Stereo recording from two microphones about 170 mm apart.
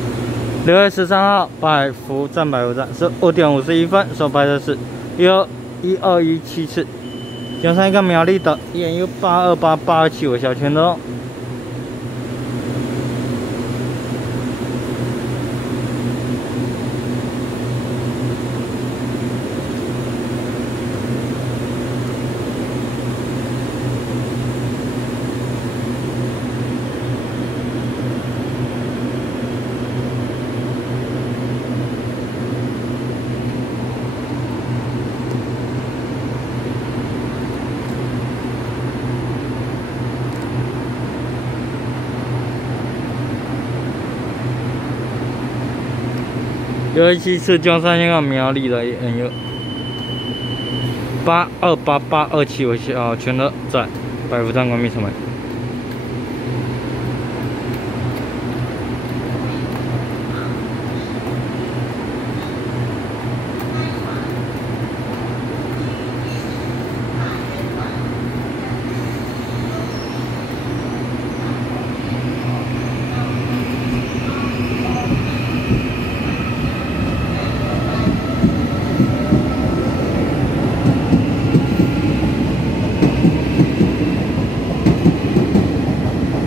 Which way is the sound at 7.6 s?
25° right (ahead or behind).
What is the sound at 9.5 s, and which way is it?
Speech, centre (ahead or behind).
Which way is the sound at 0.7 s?
15° left (ahead or behind).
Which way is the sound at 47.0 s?
25° left (ahead or behind).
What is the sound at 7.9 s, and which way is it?
Speech, 10° right (ahead or behind).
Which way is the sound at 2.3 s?
10° right (ahead or behind).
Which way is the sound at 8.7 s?
25° right (ahead or behind).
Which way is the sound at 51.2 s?
5° left (ahead or behind).